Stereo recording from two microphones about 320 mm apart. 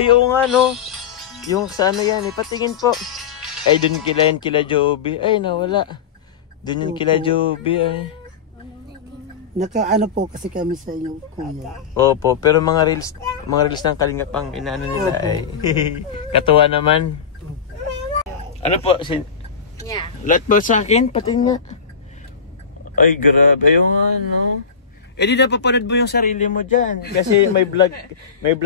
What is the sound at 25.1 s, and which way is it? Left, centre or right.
A man's voice, left.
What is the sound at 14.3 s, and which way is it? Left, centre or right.
Speech, centre.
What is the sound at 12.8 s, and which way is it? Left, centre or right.
Speech, centre.